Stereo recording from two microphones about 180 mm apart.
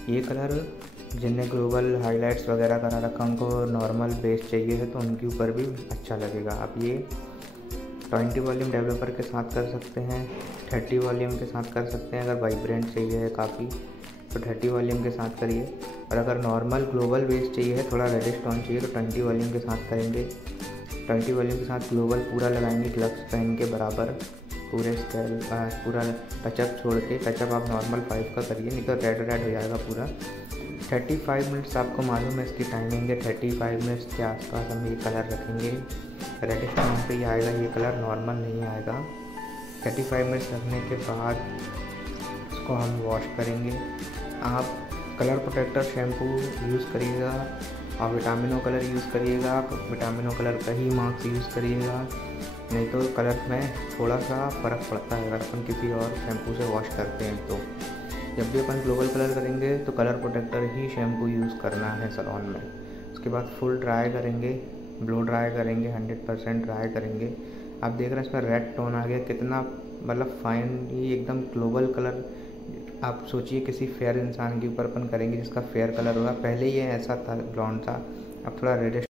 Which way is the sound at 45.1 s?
Centre (ahead or behind).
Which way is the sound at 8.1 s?
Centre (ahead or behind).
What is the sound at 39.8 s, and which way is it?
Speech, centre (ahead or behind).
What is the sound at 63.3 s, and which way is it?
A man's voice, 5° right (ahead or behind).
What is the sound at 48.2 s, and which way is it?
Speech, centre (ahead or behind).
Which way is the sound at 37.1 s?
Centre (ahead or behind).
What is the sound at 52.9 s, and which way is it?
Speech, centre (ahead or behind).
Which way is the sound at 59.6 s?
Centre (ahead or behind).